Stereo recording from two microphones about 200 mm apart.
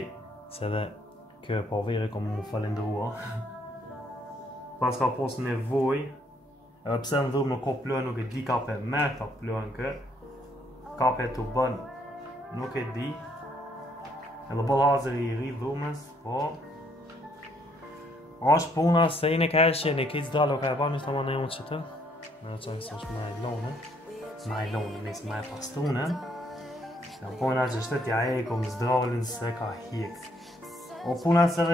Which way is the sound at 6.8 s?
20° left (ahead or behind).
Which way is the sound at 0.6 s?
30° left (ahead or behind).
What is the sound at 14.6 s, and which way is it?
Speech, 20° left (ahead or behind).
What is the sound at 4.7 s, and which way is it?
Speech, 5° right (ahead or behind).